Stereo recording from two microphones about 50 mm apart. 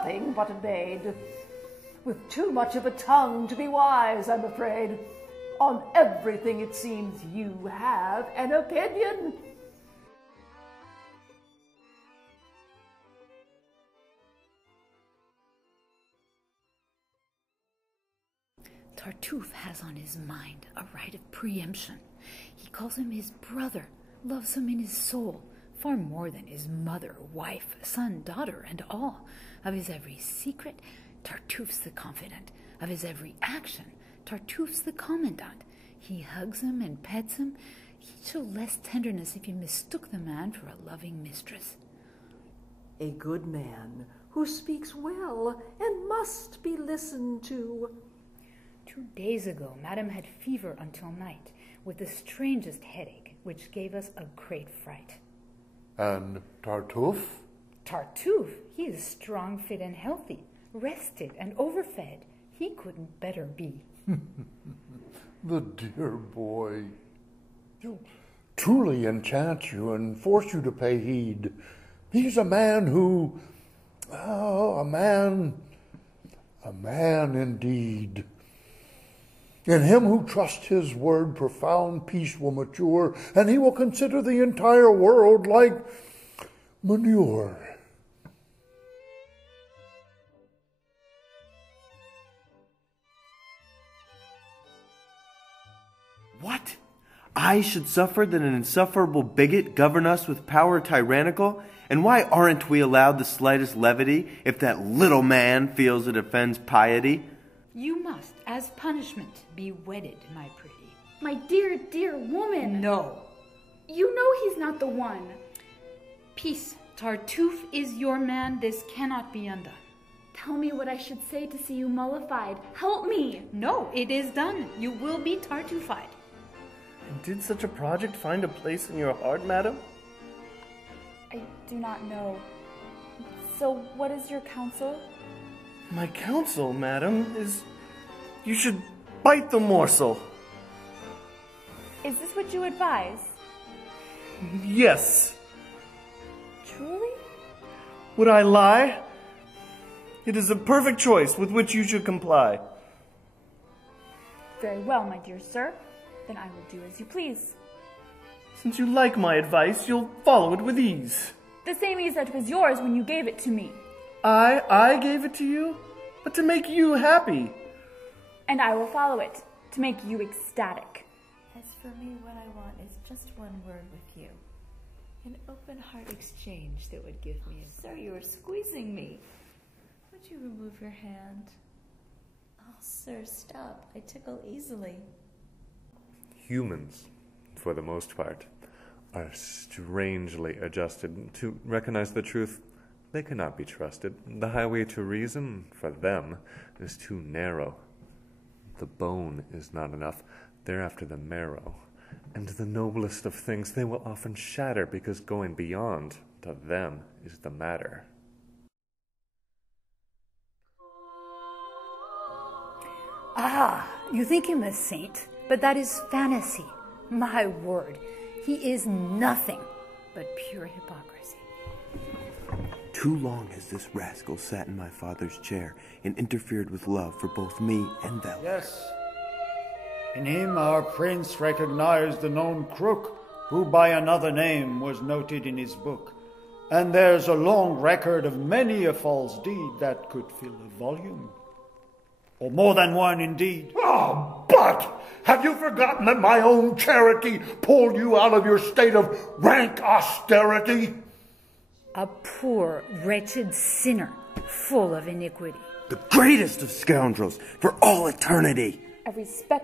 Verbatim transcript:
nothing but a maid, with too much of a tongue to be wise, I'm afraid. On everything it seems you have an opinion. Tartuffe has on his mind a right of preemption. He calls him his brother, loves him in his soul, far more than his mother, wife, son, daughter, and all. Of his every secret, Tartuffe's the confidant. Of his every action, Tartuffe's the commandant. He hugs him and pets him. He'd show less tenderness if you mistook the man for a loving mistress. A good man who speaks well and must be listened to. Two days ago, Madame had fever until night, with the strangest headache, which gave us a great fright. And Tartuffe? Tartuffe? He is strong, fit, and healthy, rested and overfed. He couldn't better be. The dear boy. He'll truly enchant you and force you to pay heed. He's a man who... Oh, a man... A man indeed. In him who trusts his word, profound peace will mature, and he will consider the entire world like manure. What? I should suffer that an insufferable bigot govern us with power tyrannical? And why aren't we allowed the slightest levity if that little man feels it offends piety? You must, as punishment, be wedded, my pretty. My dear, dear woman. No. You know he's not the one. Peace. Tartuffe is your man. This cannot be undone. Tell me what I should say to see you mollified. Help me. No, it is done. You will be Tartuffified. And did such a project find a place in your heart, madam? I do not know. So what is your counsel? My counsel, madam, is you should bite the morsel. Is this what you advise? Yes. Truly? Would I lie? It is a perfect choice with which you should comply. Very well, my dear sir. Then I will do as you please. Since you like my advice, you'll follow it with ease. The same ease that was yours when you gave it to me. I, I gave it to you? But to make you happy. And I will follow it, to make you ecstatic. As for me, what I want is just one word with you. An open heart exchange that would give me a... Sir, you are squeezing me. Would you remove your hand? Oh, sir, stop. I tickle easily. Humans, for the most part, are strangely adjusted to recognize the truth. They cannot be trusted. The highway to reason, for them, is too narrow. The bone is not enough. They're after the marrow. And the noblest of things they will often shatter because going beyond, to them, is the matter. Ah, you think him a saint, but that is fantasy. My word, he is nothing but pure hypocrisy. Too long has this rascal sat in my father's chair and interfered with love for both me and them. Yes. In him our prince recognized the known crook, who by another name was noted in his book. And there's a long record of many a false deed that could fill a volume. Or more than one, indeed. Oh, but have you forgotten that my own charity pulled you out of your state of rank austerity? A poor, wretched sinner, full of iniquity. The greatest of scoundrels for all eternity. A respect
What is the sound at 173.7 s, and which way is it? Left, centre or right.
A woman's voice, centre.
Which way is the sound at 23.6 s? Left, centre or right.
Centre.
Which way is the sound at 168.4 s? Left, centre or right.
Centre.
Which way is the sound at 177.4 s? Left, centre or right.
Right.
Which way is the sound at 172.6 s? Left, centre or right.
Right.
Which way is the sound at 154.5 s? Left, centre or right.
Centre.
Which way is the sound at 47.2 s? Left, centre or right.
Centre.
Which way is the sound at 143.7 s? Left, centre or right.
Centre.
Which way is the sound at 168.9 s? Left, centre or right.
Left.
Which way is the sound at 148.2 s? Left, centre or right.
Right.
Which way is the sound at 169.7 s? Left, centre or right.
Centre.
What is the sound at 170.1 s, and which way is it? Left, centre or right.
A woman's voice, centre.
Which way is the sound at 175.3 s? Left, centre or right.
Right.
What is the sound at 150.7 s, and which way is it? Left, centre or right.
A man's voice, centre.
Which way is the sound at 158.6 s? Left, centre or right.
Centre.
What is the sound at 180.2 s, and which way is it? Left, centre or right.
A woman's voice, centre.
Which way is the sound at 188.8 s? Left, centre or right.
Centre.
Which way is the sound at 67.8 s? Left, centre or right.
Centre.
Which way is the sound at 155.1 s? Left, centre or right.
Centre.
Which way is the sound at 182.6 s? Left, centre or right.
Centre.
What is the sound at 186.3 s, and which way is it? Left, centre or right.
Speech, centre.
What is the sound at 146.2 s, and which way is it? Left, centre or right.
Music, centre.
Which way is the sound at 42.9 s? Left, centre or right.
Centre.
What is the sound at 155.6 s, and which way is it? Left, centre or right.
Speech, centre.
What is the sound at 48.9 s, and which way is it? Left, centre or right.
Speech, centre.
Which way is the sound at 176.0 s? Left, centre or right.
Centre.